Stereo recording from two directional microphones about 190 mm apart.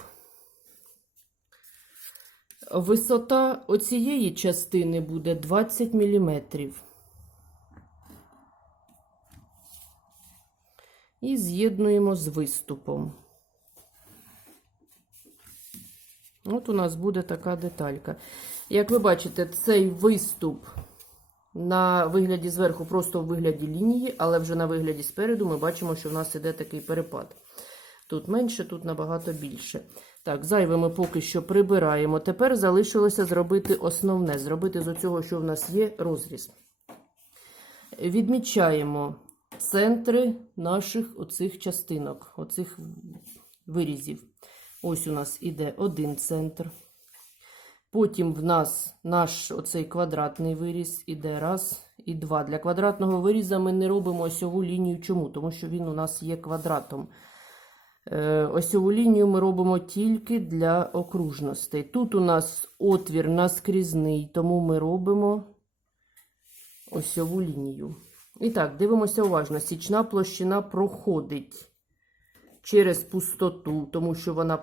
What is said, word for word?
Висота оцієї частини буде двадцять міліметрів. І з'єднуємо з виступом. От у нас буде така деталька. Як ви бачите, цей виступ на вигляді зверху просто в вигляді лінії, але вже на вигляді спереду ми бачимо, що в нас іде такий перепад. Тут менше, тут набагато більше. Так, зайве ми поки що прибираємо. Тепер залишилося зробити основне, зробити з оцього, що в нас є, розріз. Відмічаємо центри наших оцих частинок, оцих вирізів. Ось у нас іде один центр. Потім в нас наш оцей квадратний виріз іде раз і два. Для квадратного виріза ми не робимо осьову лінію. Чому? Тому що він у нас є квадратом. Осьову лінію ми робимо тільки для окружностей. Тут у нас отвір наскрізний, тому ми робимо осьову лінію. І так, дивимося уважно. Січна площина проходить через пустоту, тому що вона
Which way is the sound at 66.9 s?
20° right (ahead or behind).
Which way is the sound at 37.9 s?
25° right (ahead or behind).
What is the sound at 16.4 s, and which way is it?
A woman's voice, 25° right (ahead or behind).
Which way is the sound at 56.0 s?
20° right (ahead or behind).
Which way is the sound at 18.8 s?
20° right (ahead or behind).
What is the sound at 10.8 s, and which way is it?
Speech, 35° right (ahead or behind).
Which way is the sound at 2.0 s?
15° right (ahead or behind).